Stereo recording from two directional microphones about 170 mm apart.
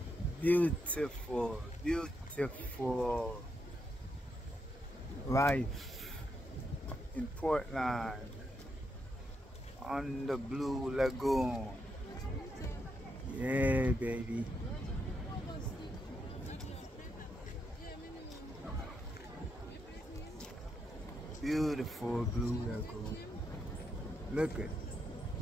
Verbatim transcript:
Beautiful, beautiful life in Portland on the Blue Lagoon. Yeah, baby. Beautiful Blue Lagoon. Look at it.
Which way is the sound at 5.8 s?
Centre (ahead or behind).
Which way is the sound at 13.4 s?
10° right (ahead or behind).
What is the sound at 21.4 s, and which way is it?
Speech, centre (ahead or behind).